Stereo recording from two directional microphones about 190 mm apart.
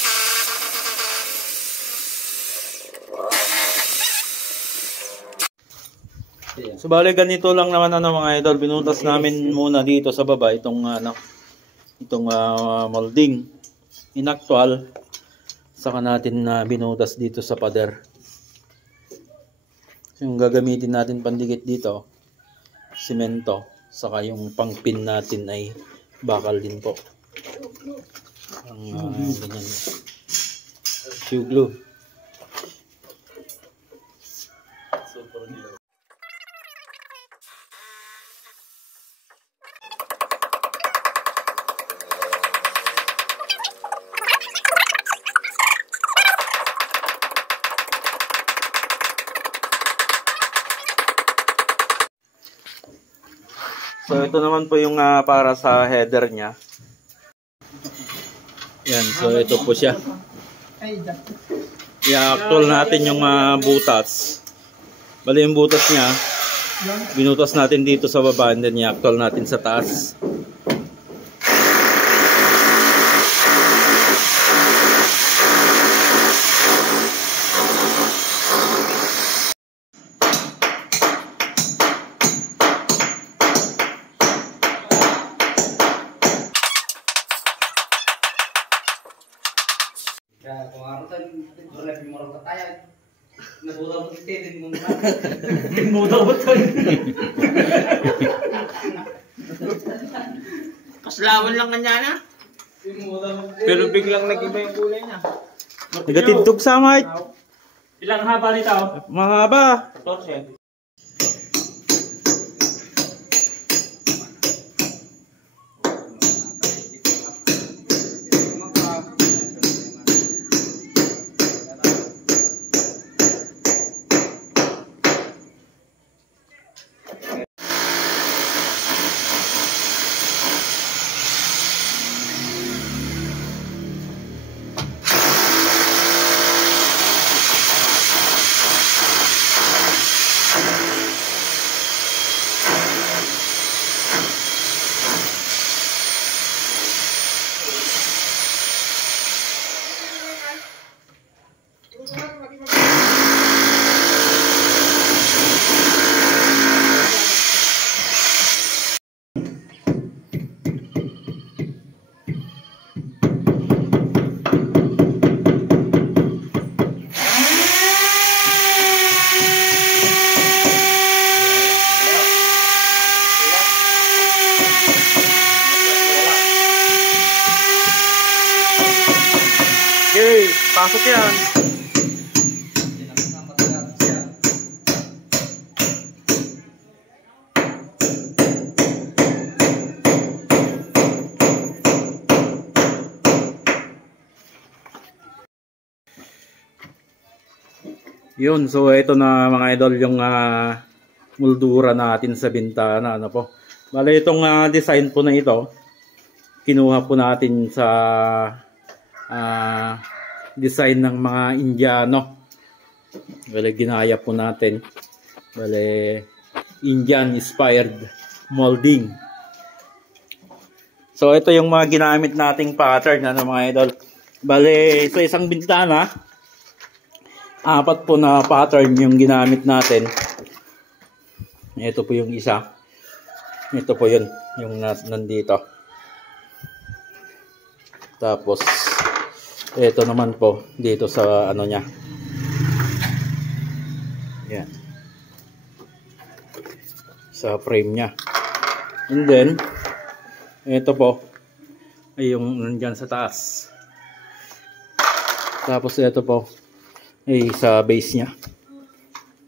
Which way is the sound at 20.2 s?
20° right (ahead or behind).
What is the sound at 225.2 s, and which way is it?
Speech, 20° left (ahead or behind).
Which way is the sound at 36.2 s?
5° right (ahead or behind).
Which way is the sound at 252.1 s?
5° left (ahead or behind).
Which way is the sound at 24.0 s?
30° right (ahead or behind).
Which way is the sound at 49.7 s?
5° left (ahead or behind).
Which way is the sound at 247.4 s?
10° left (ahead or behind).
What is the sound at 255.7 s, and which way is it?
Speech, 15° left (ahead or behind).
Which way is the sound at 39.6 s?
5° right (ahead or behind).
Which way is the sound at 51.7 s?
Centre (ahead or behind).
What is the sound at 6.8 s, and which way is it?
Speech, 15° right (ahead or behind).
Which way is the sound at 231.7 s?
15° left (ahead or behind).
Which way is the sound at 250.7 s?
5° left (ahead or behind).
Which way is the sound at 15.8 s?
15° right (ahead or behind).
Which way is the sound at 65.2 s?
10° right (ahead or behind).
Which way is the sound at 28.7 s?
25° right (ahead or behind).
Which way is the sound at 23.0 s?
20° right (ahead or behind).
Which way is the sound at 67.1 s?
10° right (ahead or behind).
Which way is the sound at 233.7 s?
10° left (ahead or behind).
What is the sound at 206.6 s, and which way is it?
Speech, 20° left (ahead or behind).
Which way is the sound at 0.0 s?
Centre (ahead or behind).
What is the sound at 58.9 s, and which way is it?
A man's voice, 5° right (ahead or behind).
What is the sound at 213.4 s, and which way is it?
Speech, 30° left (ahead or behind).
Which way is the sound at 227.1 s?
20° left (ahead or behind).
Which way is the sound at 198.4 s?
15° left (ahead or behind).